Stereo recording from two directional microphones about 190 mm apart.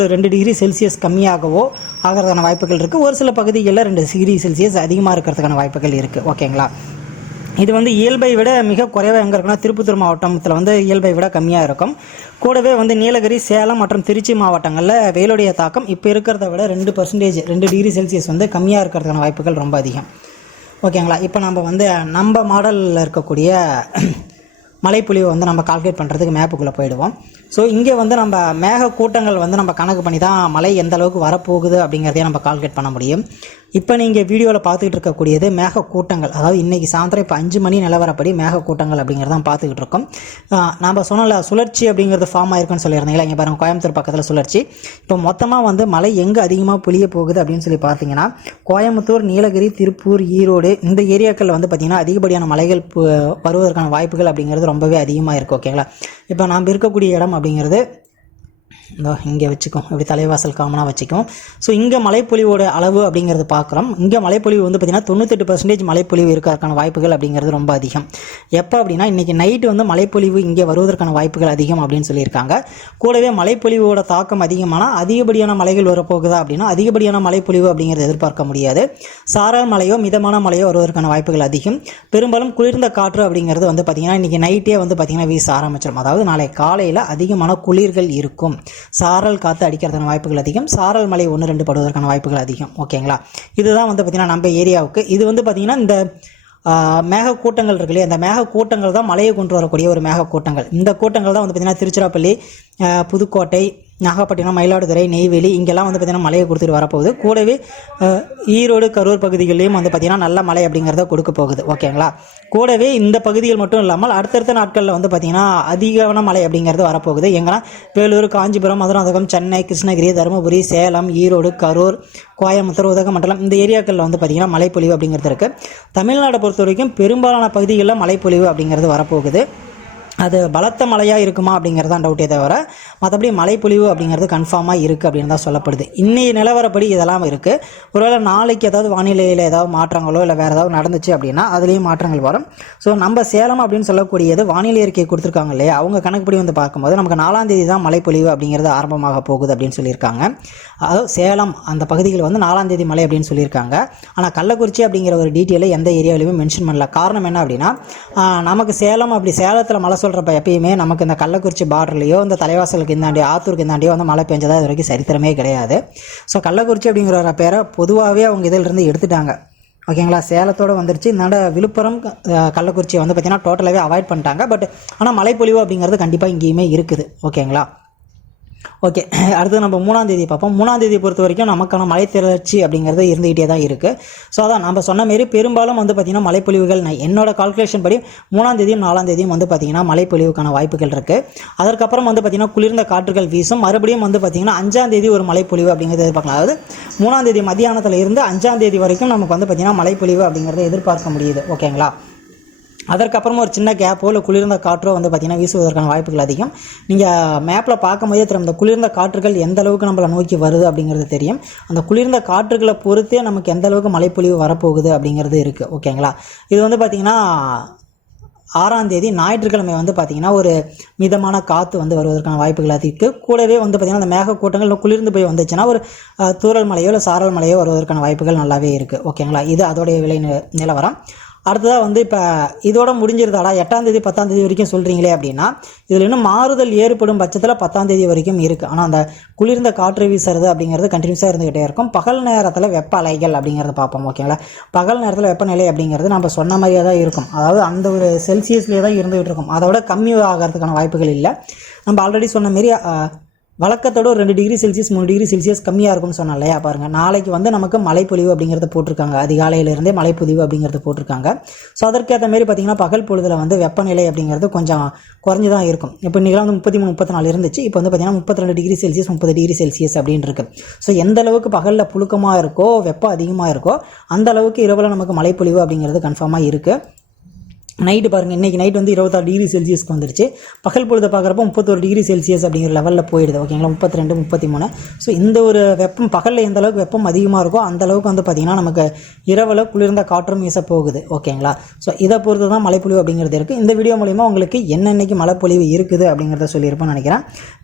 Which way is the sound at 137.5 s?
40° left (ahead or behind).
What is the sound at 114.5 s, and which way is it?
Speech, 40° left (ahead or behind).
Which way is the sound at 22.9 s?
40° left (ahead or behind).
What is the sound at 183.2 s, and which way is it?
A man's voice, 35° left (ahead or behind).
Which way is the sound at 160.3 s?
35° left (ahead or behind).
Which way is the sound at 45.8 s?
45° left (ahead or behind).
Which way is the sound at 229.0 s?
35° left (ahead or behind).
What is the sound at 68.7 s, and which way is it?
A man's voice, 50° left (ahead or behind).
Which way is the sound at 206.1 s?
30° left (ahead or behind).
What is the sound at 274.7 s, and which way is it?
Speech, 25° left (ahead or behind).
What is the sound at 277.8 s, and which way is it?
Speech, 30° left (ahead or behind).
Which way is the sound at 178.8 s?
40° left (ahead or behind).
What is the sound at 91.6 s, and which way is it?
A man's voice, 40° left (ahead or behind).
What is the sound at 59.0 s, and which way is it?
Speech, 40° left (ahead or behind).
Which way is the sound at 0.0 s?
40° left (ahead or behind).